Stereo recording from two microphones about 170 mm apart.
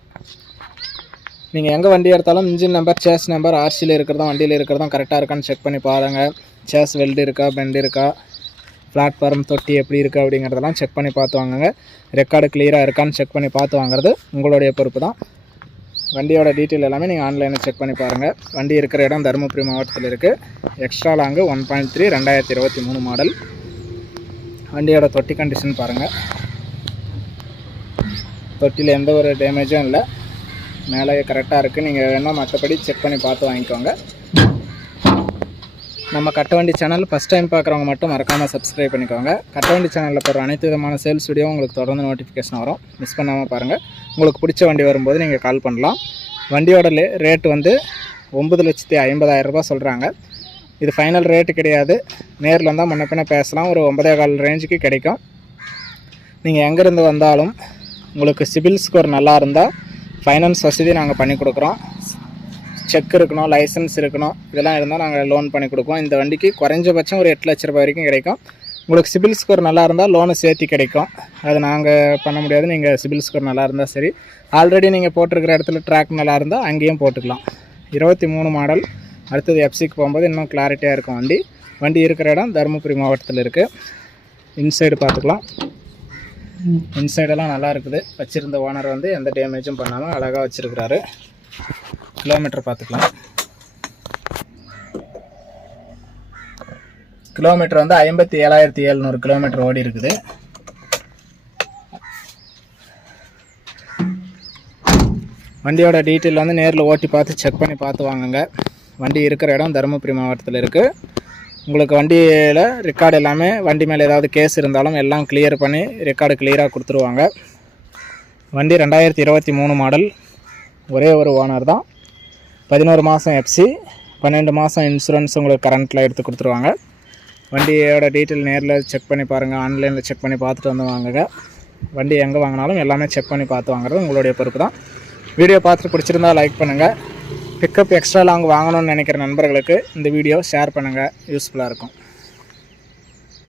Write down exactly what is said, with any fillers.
நீங்கள் எங்கே வண்டி எடுத்தாலும் இன்ஜின் நம்பர், சேஸ் நம்பர், ஆர்சியில் இருக்கிறதும் வண்டியில் இருக்கிறதும் கரெக்டாக இருக்கான்னு செக் பண்ணி பாருங்கள். சேஸ் வெல்டு இருக்கா, பெண்ட் இருக்கா, பிளாட்ஃபார்ம் தொட்டி எப்படி இருக்குது அப்படிங்கிறதெல்லாம் செக் பண்ணி பார்த்து வாங்குங்க. ரெக்கார்டு கிளியராக இருக்கான்னு செக் பண்ணி பார்த்து வாங்குறது உங்களுடைய பொறுப்பு தான். வண்டியோட டீட்டெயில் எல்லாமே நீங்கள் ஆன்லைனில் செக் பண்ணி பாருங்கள். வண்டி இருக்கிற இடம் தருமபுரி மாவட்டத்தில் இருக்குது. Extra long one point three ரெண்டாயிரத்தி இருபத்தி மூணு மாடல். வண்டியோட தொட்டி கண்டிஷன் பாருங்கள். தொட்டியில் எந்த ஒரு டேமேஜும் இல்லை, மேலே கரெக்டாக இருக்குது. நீங்கள் வேணால் மற்றபடி செக் பண்ணி பார்த்து வாங்கிக்கோங்க. நம்ம கட்டவண்டி சேனல் ஃபஸ்ட் டைம் பார்க்குறவங்க மட்டும் மறக்காமல் சப்ஸ்கிரைப் பண்ணிக்கோங்க. கட்டவண்டி சேனலில் போகிற அனைத்து விதமான சேல்ஸ் வீடியோ உங்களுக்கு தொடர்ந்து நோட்டிஃபிகேஷன் வரும். மிஸ் பண்ணாமல் பாருங்கள். உங்களுக்கு பிடிச்ச வண்டி வரும்போது நீங்கள் கால் பண்ணலாம். வண்டியோட லே ரேட்டு வந்து ஒம்பது லட்சத்தி ஐம்பதாயிரரூபா சொல்கிறாங்க. இது ஃபைனல் ரேட்டு கிடையாது. நேரில் வந்தால் முன்ன பின்ன பேசலாம். ஒரு ஒன்பதே கால் ரேஞ்சுக்கு கிடைக்கும். நீங்கள் எங்கேருந்து வந்தாலும் உங்களுக்கு சிபில் ஸ்கோர் நல்லா இருந்தால் ஃபைனான்ஸ் வசதி நாங்கள் பண்ணி கொடுக்குறோம். செக் இருக்கணும், லைசன்ஸ் இருக்கணும், இதெல்லாம் இருந்தால் நாங்கள் லோன் பண்ணி கொடுப்போம். இந்த வண்டிக்கு குறைஞ்சபட்சம் ஒரு எட்டு லட்ச ரூபாய் வரைக்கும் கிடைக்கும். உங்களுக்கு சிபில் ஸ்கோர் நல்லா இருந்தால் லோனு சேர்த்து கிடைக்கும். அது நாங்கள் பண்ண முடியாது. நீங்கள் சிபில் ஸ்கோர் நல்லா இருந்தால் சரி. ஆல்ரெடி நீங்கள் போட்டிருக்கிற இடத்துல ட்ராக் நல்லா இருந்தால் அங்கேயும் போட்டுக்கலாம். இருபத்தி மூணு மாடல். அடுத்தது எஃப்சிக்கு போகும்போது இன்னும் கிளாரிட்டியாக இருக்கும் வண்டி. வண்டி இருக்கிற இடம் தருமபுரி மாவட்டத்தில் இருக்குது. இன்சைடு பார்த்துக்கலாம். இன்சைடெல்லாம் நல்லா இருக்குது. வச்சுருந்த ஓனர் வந்து எந்த டேமேஜும் பண்ணாமல் அழகாக வச்சுருக்கிறாரு. கிலோமீட்டர் பார்த்துக்கலாம். கிலோமீட்டர் வந்து ஐம்பத்தி ஏழாயிரத்தி எழுநூறு கிலோமீட்டர் ஓடி இருக்குது. வண்டியோட டீட்டெயில் வந்து நேரில் ஓட்டி பார்த்து செக் பண்ணி பார்த்து வாங்குங்க. வண்டி இருக்கிற இடம் தருமபுரி மாவட்டத்தில் இருக்குது. உங்களுக்கு வண்டியில் ரெக்கார்டு எல்லாமே, வண்டி மேலே ஏதாவது கேஸ் இருந்தாலும் எல்லாம் கிளியர் பண்ணி ரெக்கார்டு கிளியராக கொடுத்துருவாங்க. வண்டி ரெண்டாயிரத்தி இருபத்தி மூணு மாடல். ஒரே ஒரு ஓனர் தான். பதினோரு மாதம் எஃப்சி, பன்னெண்டு மாதம் இன்சூரன்ஸ் உங்களுக்கு கரண்ட்டில் எடுத்து கொடுத்துருவாங்க. வண்டியோட டீட்டெயில் நேரில் செக் பண்ணி பாருங்கள். ஆன்லைனில் செக் பண்ணி பார்த்துட்டு வந்து வாங்குங்க. வண்டி எங்கே வாங்கினாலும் எல்லாமே செக் பண்ணி பார்த்து வாங்குறது உங்களுடைய பொறுப்பு தான். வீடியோ பார்த்துட்டு பிடிச்சிருந்தால் லைக் பண்ணுங்கள். பிக்கப் எக்ஸ்ட்ரா லாங் வாங்கணும்னு நினைக்கிற நண்பர்களுக்கு இந்த வீடியோ ஷேர் பண்ணுங்கள். யூஸ்ஃபுல்லாக இருக்கும்.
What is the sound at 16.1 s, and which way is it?
Speech, centre (ahead or behind).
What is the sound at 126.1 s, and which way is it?
Speech, 5° right (ahead or behind).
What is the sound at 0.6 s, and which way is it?
Bird, 85° left.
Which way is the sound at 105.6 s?
5° right (ahead or behind).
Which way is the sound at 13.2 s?
10° right (ahead or behind).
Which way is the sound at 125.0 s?
20° right (ahead or behind).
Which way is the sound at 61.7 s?
10° left (ahead or behind).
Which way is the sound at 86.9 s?
Centre (ahead or behind).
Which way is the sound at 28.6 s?
5° left (ahead or behind).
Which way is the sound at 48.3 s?
Centre (ahead or behind).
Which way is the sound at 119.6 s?
5° right (ahead or behind).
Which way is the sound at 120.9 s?
25° right (ahead or behind).